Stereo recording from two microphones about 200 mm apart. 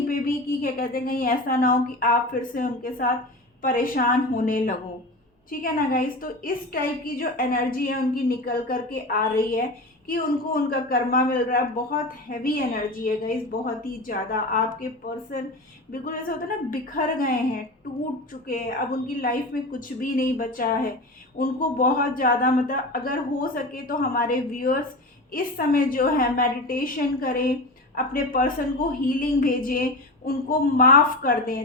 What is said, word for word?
पे भी कि क्या कहते हैं कहीं ऐसा ना हो कि आप फिर से उनके साथ परेशान होने लगो, ठीक है ना गाइस। तो इस टाइप की जो एनर्जी है उनकी निकल करके आ रही है कि उनको उनका कर्मा मिल रहा है। बहुत हैवी एनर्जी है गाइस, बहुत ही ज़्यादा। आपके पर्सन बिल्कुल ऐसा होता है ना, बिखर गए हैं, टूट चुके हैं, अब उनकी लाइफ में कुछ भी नहीं बचा है। उनको बहुत ज़्यादा मतलब अगर हो सके तो हमारे व्यूअर्स इस समय जो है मेडिटेशन करें, अपने पर्सन को हीलिंग भेजें, उनको माफ़ कर दें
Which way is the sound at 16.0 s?
45° left (ahead or behind).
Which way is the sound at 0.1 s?
45° left (ahead or behind).